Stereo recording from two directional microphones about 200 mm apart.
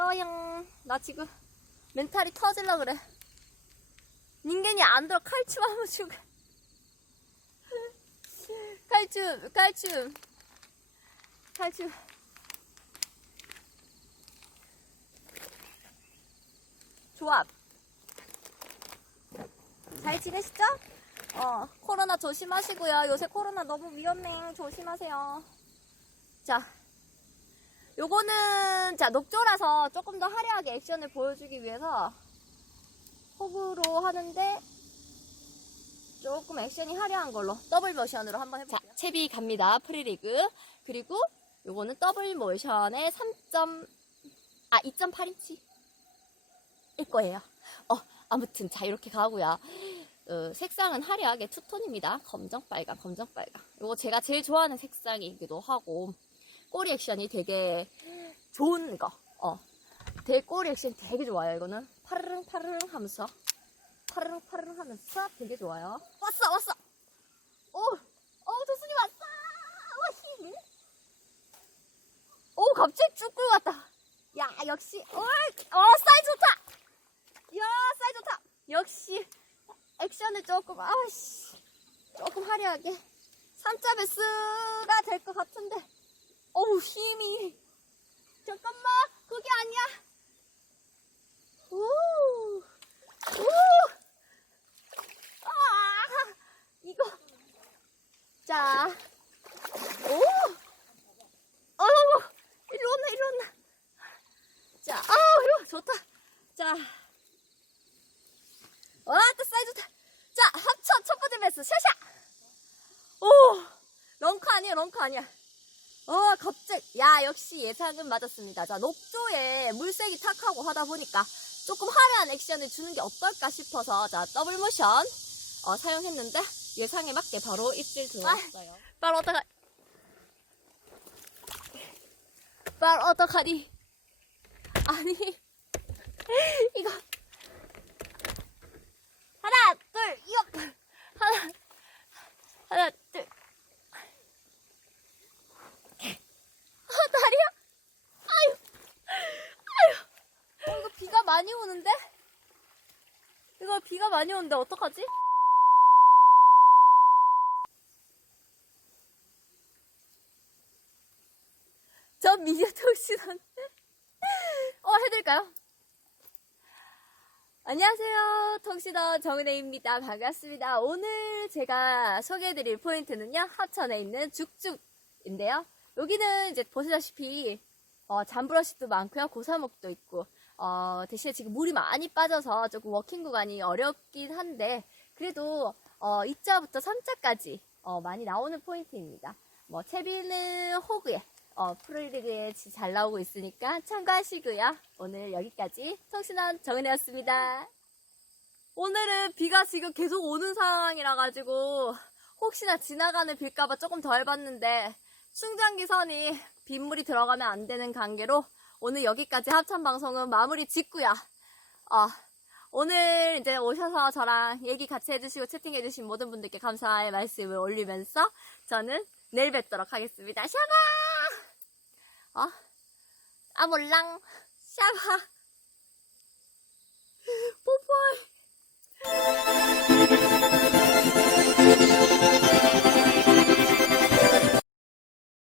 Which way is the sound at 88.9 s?
Centre (ahead or behind).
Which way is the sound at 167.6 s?
15° left (ahead or behind).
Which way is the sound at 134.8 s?
15° left (ahead or behind).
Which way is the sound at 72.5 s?
15° left (ahead or behind).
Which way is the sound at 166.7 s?
15° left (ahead or behind).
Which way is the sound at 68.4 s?
15° left (ahead or behind).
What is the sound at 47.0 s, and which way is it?
Owl, 20° left (ahead or behind).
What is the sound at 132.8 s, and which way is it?
Speech, 15° left (ahead or behind).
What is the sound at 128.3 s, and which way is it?
Speech, 15° left (ahead or behind).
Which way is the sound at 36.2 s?
10° left (ahead or behind).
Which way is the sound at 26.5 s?
15° left (ahead or behind).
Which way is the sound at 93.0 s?
20° right (ahead or behind).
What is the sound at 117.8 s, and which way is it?
Speech, 20° left (ahead or behind).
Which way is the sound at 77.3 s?
10° left (ahead or behind).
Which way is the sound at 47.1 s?
20° left (ahead or behind).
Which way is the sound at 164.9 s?
15° left (ahead or behind).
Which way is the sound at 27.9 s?
15° left (ahead or behind).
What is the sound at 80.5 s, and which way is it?
Speech, 15° left (ahead or behind).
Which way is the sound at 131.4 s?
Centre (ahead or behind).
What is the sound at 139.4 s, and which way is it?
Speech, 5° right (ahead or behind).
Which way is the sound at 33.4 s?
10° left (ahead or behind).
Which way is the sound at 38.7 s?
30° left (ahead or behind).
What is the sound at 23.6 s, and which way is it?
A woman's voice, 15° left (ahead or behind).